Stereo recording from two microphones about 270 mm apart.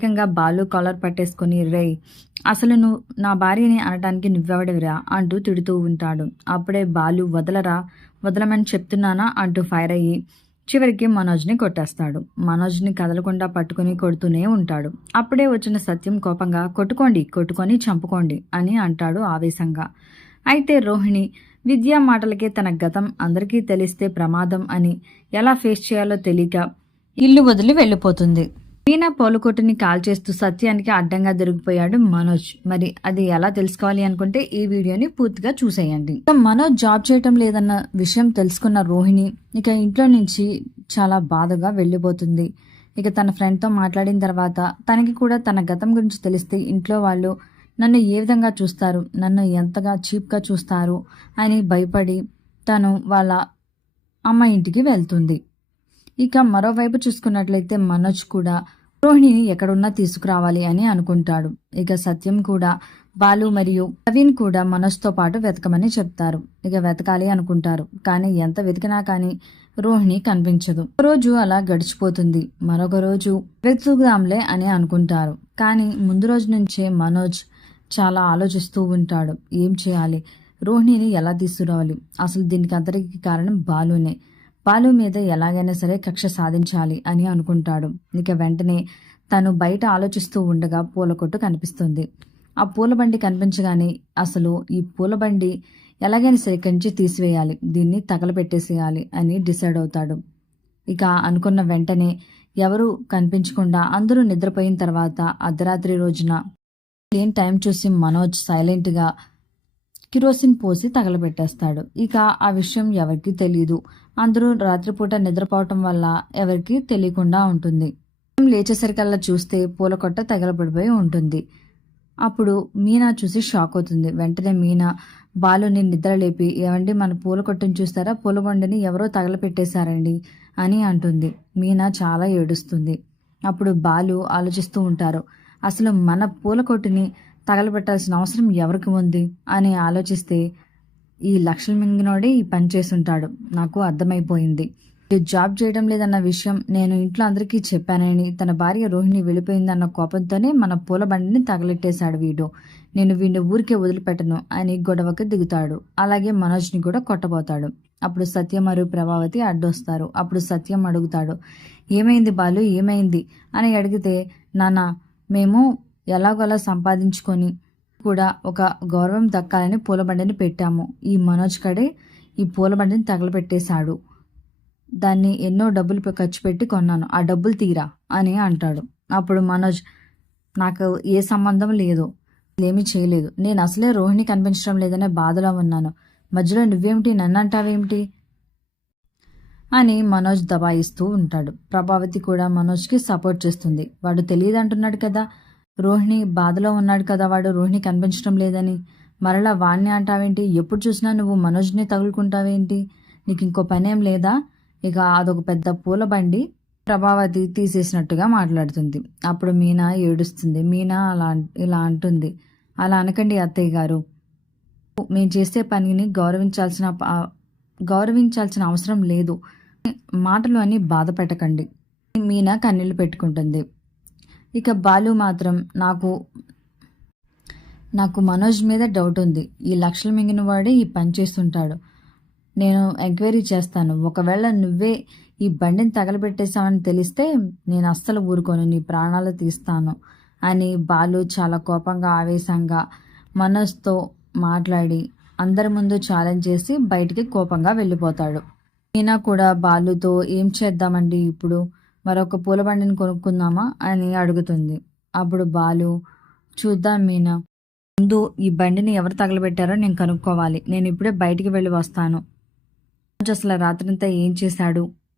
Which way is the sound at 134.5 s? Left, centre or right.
Centre.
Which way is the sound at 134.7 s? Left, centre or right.
Centre.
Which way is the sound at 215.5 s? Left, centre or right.
Centre.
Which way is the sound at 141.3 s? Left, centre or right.
Centre.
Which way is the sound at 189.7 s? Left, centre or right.
Centre.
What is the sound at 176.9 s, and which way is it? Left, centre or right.
A woman's voice, centre.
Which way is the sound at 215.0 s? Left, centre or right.
Centre.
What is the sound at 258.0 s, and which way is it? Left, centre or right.
A woman's voice, centre.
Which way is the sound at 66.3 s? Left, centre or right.
Centre.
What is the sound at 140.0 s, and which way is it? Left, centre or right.
A woman's voice, centre.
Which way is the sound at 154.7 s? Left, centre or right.
Centre.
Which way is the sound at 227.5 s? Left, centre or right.
Centre.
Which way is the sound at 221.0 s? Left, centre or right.
Centre.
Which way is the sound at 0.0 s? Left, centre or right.
Centre.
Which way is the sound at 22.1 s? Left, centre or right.
Centre.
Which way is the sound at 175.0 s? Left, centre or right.
Centre.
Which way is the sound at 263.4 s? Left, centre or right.
Centre.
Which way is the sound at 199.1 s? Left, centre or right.
Centre.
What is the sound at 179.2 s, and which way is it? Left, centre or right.
A woman's voice, centre.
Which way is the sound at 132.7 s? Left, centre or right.
Centre.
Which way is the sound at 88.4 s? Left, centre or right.
Centre.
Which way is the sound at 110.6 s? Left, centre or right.
Centre.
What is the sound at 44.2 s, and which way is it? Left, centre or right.
A woman's voice, centre.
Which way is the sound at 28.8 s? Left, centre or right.
Centre.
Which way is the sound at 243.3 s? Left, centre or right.
Centre.